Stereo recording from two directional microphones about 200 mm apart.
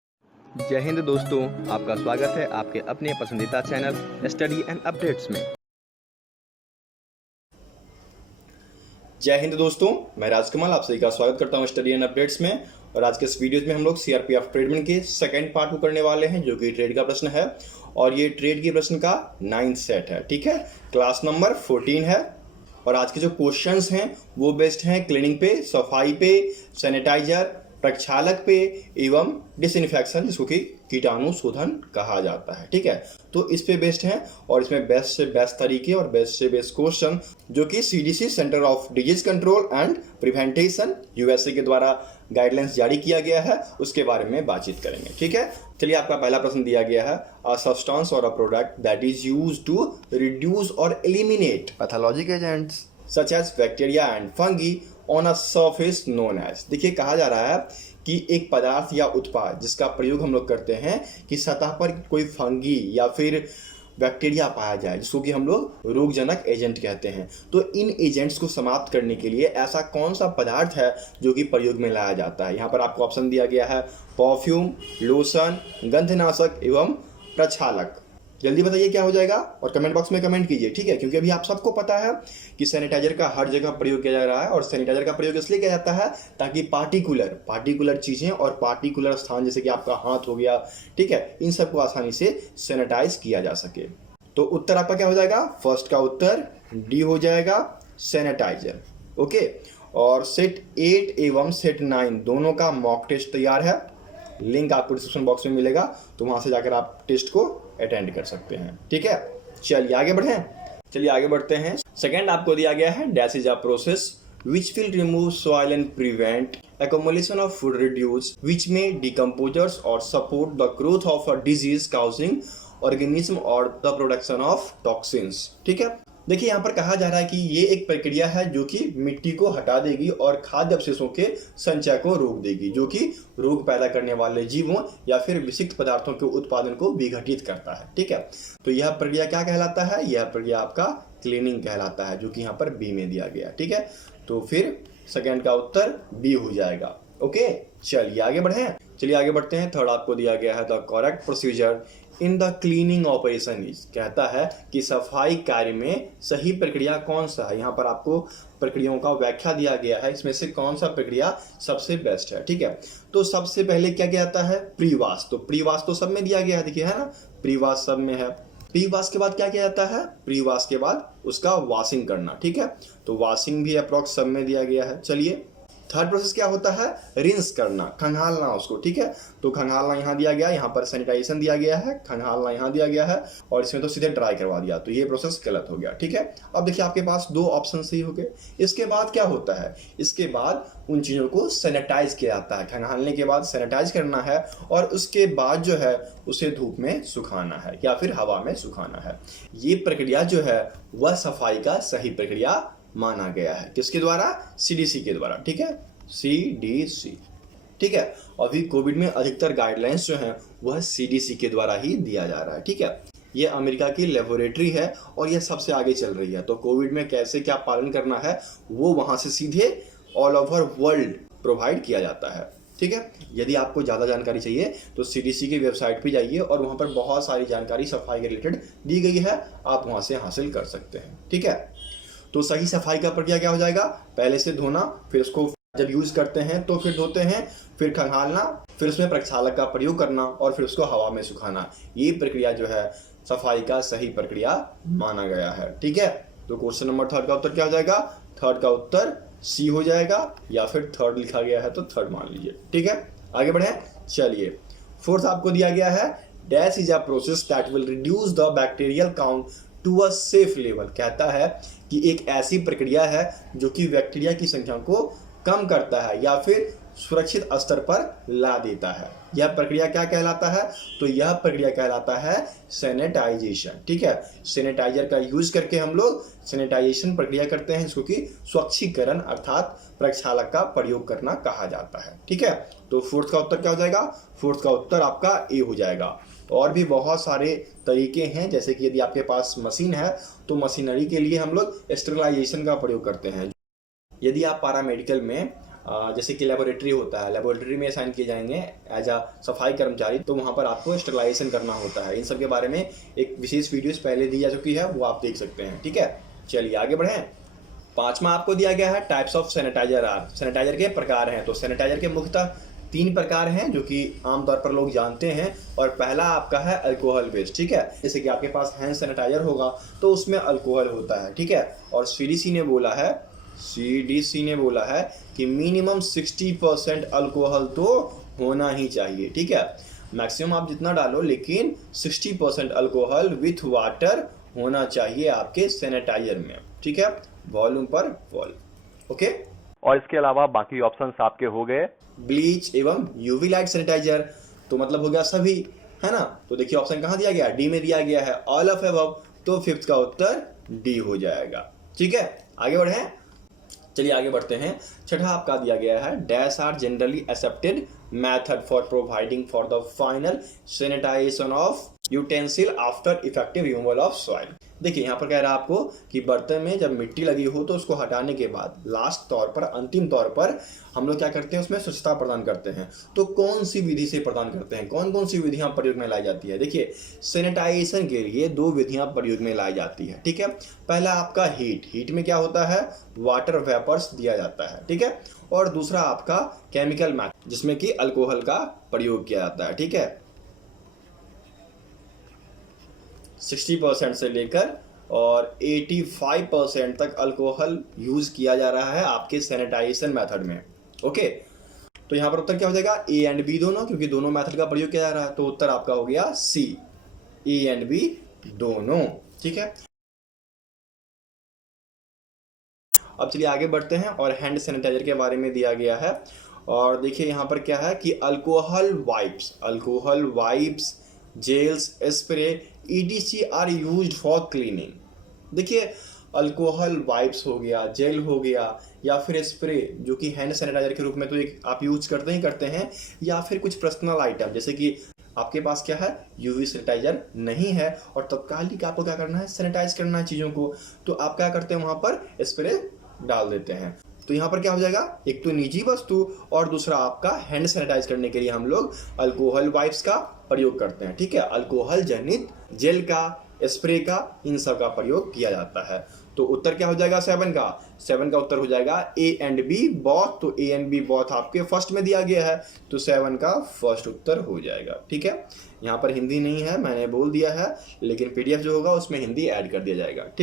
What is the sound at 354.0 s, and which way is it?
Speech, 45° right (ahead or behind).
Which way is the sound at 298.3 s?
45° right (ahead or behind).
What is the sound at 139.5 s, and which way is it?
Speech, 40° right (ahead or behind).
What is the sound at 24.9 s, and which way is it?
Speech, 40° right (ahead or behind).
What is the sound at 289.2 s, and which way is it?
Speech, 45° right (ahead or behind).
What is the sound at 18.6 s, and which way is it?
Speech, 40° right (ahead or behind).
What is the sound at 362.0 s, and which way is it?
Speech, 40° right (ahead or behind).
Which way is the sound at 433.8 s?
40° right (ahead or behind).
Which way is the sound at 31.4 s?
40° right (ahead or behind).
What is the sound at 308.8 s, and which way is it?
A man's voice, 40° right (ahead or behind).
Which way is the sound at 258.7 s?
45° right (ahead or behind).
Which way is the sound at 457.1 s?
40° right (ahead or behind).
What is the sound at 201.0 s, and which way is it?
Speech, 40° right (ahead or behind).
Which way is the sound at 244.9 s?
45° right (ahead or behind).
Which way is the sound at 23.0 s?
15° right (ahead or behind).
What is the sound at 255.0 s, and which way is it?
Speech, 40° right (ahead or behind).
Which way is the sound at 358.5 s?
45° right (ahead or behind).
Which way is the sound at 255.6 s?
40° right (ahead or behind).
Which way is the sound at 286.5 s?
45° right (ahead or behind).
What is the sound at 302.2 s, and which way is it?
Speech, 40° right (ahead or behind).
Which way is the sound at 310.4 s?
40° right (ahead or behind).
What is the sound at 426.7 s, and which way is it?
Speech, 45° right (ahead or behind).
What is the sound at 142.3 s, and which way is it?
Speech, 45° right (ahead or behind).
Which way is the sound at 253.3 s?
45° right (ahead or behind).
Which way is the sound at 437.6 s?
45° right (ahead or behind).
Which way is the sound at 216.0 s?
40° right (ahead or behind).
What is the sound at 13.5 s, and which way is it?
Speech, 40° right (ahead or behind).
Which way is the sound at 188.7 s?
45° right (ahead or behind).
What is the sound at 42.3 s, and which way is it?
Speech, 40° right (ahead or behind).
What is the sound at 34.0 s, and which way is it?
Speech, 40° right (ahead or behind).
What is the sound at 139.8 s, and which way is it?
Speech, 20° right (ahead or behind).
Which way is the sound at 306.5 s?
45° right (ahead or behind).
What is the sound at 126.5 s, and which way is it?
Speech, 40° right (ahead or behind).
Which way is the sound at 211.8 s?
40° right (ahead or behind).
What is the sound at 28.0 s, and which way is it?
Speech, 40° right (ahead or behind).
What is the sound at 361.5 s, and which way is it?
Speech, 15° right (ahead or behind).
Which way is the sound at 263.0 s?
40° right (ahead or behind).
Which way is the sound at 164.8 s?
40° right (ahead or behind).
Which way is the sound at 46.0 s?
40° right (ahead or behind).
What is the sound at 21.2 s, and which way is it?
Speech, 40° right (ahead or behind).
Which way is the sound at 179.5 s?
40° right (ahead or behind).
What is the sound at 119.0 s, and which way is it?
Speech, 45° right (ahead or behind).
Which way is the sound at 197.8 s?
45° right (ahead or behind).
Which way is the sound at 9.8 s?
40° right (ahead or behind).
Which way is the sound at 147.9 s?
45° right (ahead or behind).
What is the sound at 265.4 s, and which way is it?
Speech, 40° right (ahead or behind).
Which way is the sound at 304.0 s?
45° right (ahead or behind).